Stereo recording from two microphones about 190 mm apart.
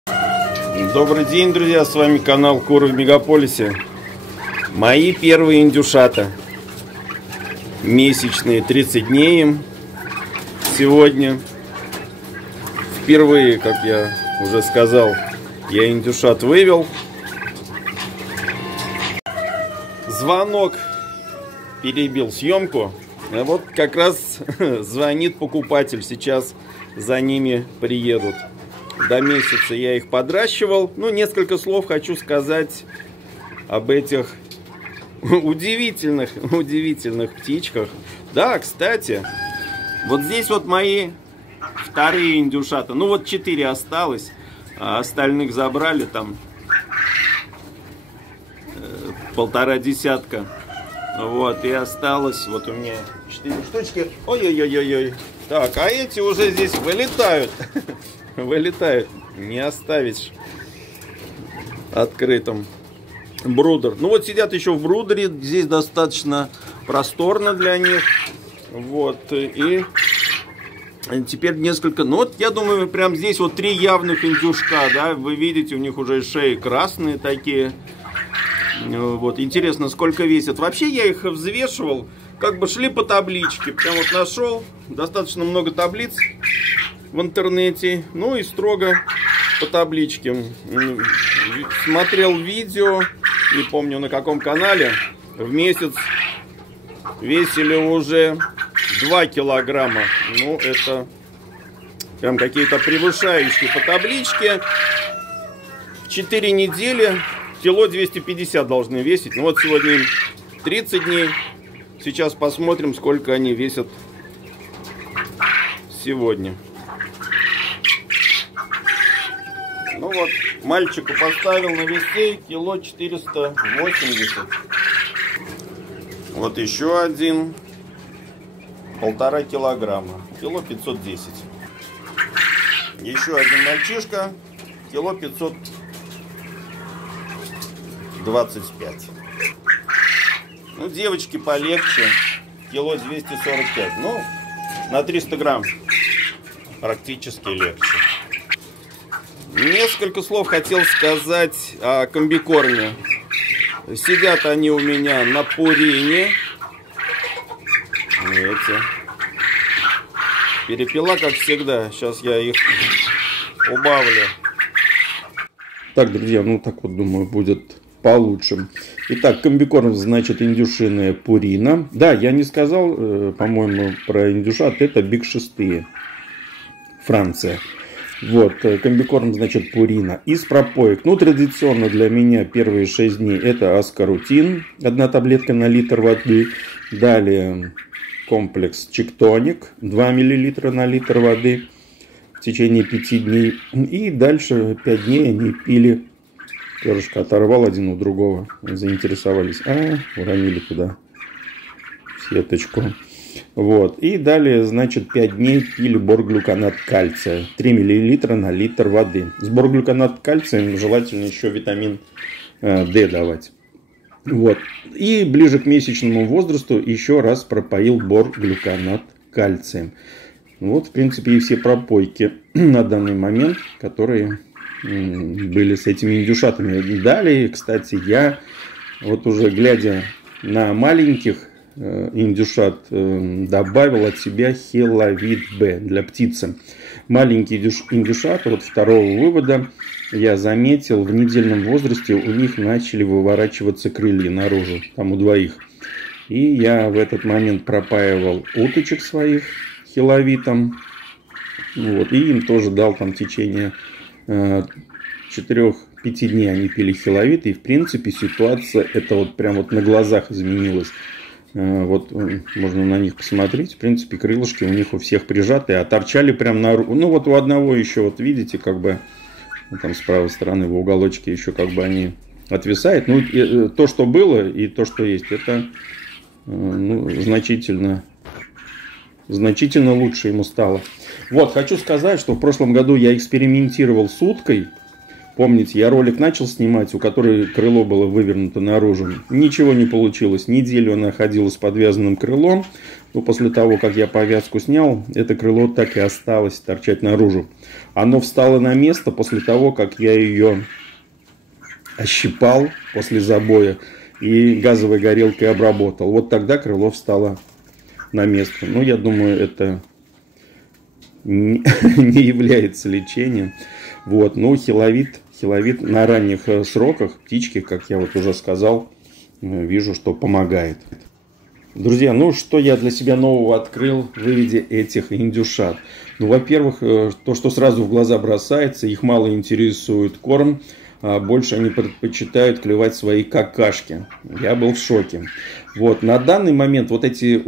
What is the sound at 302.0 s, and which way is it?
Speech, 65° right (ahead or behind).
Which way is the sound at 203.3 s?
15° right (ahead or behind).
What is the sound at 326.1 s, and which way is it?
Speech, 20° right (ahead or behind).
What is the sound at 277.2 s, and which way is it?
Speech, 65° right (ahead or behind).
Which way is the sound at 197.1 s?
15° right (ahead or behind).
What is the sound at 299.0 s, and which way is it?
Speech, 65° right (ahead or behind).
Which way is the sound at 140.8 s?
5° left (ahead or behind).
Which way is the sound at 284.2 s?
60° right (ahead or behind).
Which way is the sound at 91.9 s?
10° left (ahead or behind).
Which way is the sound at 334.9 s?
30° right (ahead or behind).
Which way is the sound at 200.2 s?
45° right (ahead or behind).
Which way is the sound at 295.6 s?
65° right (ahead or behind).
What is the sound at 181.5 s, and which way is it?
Speech, 35° right (ahead or behind).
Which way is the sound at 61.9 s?
5° left (ahead or behind).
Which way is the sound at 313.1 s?
65° right (ahead or behind).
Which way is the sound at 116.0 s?
5° left (ahead or behind).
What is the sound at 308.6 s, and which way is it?
Speech, 60° right (ahead or behind).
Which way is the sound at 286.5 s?
65° right (ahead or behind).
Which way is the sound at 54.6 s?
5° left (ahead or behind).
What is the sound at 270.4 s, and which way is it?
Speech, 65° right (ahead or behind).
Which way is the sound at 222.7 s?
65° right (ahead or behind).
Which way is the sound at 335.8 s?
20° right (ahead or behind).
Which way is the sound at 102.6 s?
15° right (ahead or behind).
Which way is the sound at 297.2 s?
65° right (ahead or behind).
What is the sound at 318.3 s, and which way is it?
Speech, 20° right (ahead or behind).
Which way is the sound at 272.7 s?
65° right (ahead or behind).